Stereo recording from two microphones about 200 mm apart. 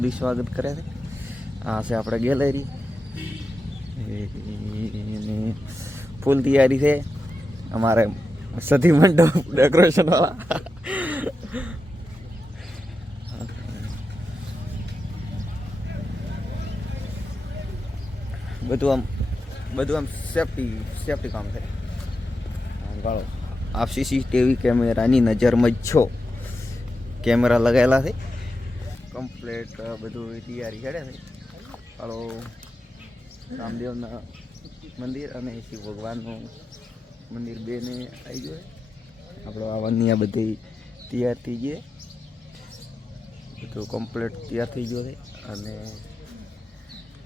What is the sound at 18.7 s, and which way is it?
Speech, 5° left (ahead or behind).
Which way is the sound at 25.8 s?
15° left (ahead or behind).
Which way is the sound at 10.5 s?
5° right (ahead or behind).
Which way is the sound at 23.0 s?
40° left (ahead or behind).